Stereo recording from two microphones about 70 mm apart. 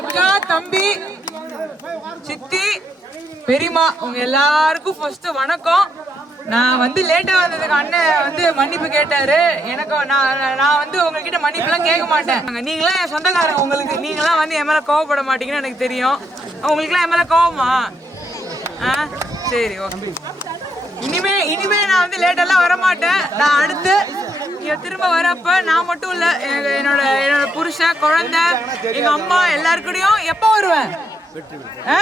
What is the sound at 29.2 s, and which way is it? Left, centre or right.
Speech, centre.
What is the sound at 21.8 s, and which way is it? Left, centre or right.
Speech, centre.